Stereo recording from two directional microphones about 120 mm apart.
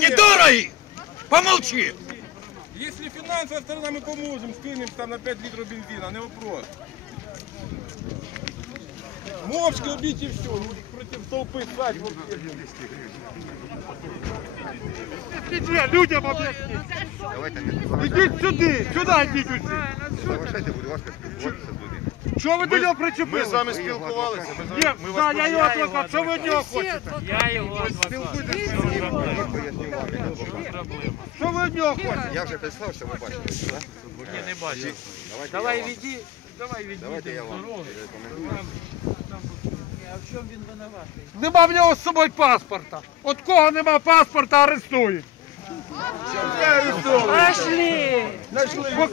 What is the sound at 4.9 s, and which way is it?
Speech, 15° right (ahead or behind).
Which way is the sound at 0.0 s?
10° left (ahead or behind).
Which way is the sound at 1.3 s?
Centre (ahead or behind).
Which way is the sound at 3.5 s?
25° right (ahead or behind).